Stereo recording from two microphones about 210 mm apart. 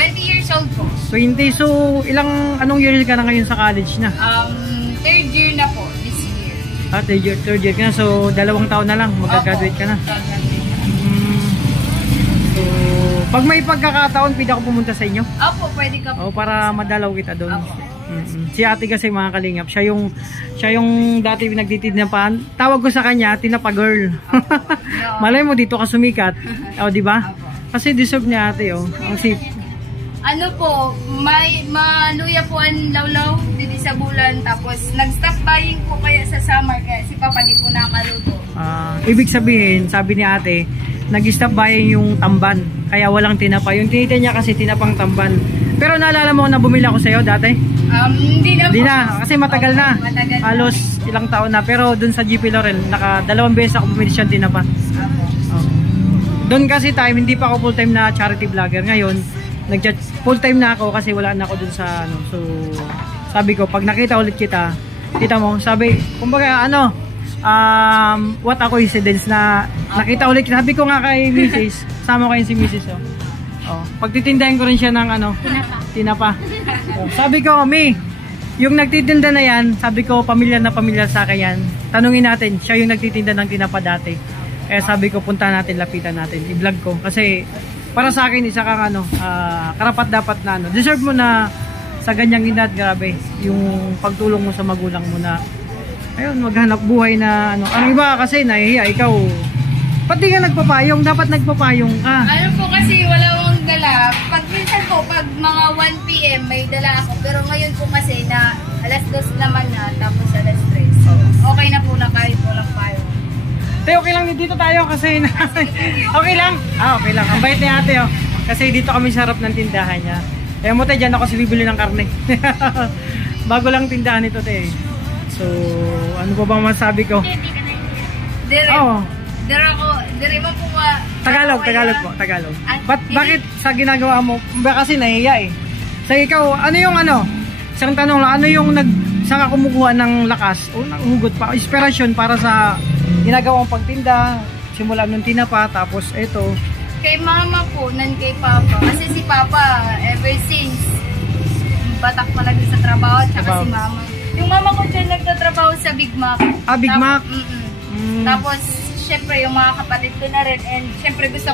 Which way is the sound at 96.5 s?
5° right (ahead or behind).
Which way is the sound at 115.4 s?
Centre (ahead or behind).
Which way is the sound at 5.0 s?
15° right (ahead or behind).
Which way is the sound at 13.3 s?
10° right (ahead or behind).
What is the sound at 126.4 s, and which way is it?
Speech, 10° right (ahead or behind).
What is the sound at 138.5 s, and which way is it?
Speech, 5° right (ahead or behind).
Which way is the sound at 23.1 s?
10° right (ahead or behind).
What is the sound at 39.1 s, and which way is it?
Female singing, 10° right (ahead or behind).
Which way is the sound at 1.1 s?
5° right (ahead or behind).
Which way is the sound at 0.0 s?
15° right (ahead or behind).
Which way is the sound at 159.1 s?
15° right (ahead or behind).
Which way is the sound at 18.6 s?
10° right (ahead or behind).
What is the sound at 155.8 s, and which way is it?
Speech, 10° right (ahead or behind).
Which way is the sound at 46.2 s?
10° right (ahead or behind).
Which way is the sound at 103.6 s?
15° right (ahead or behind).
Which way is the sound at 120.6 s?
5° right (ahead or behind).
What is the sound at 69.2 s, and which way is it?
Speech, 10° right (ahead or behind).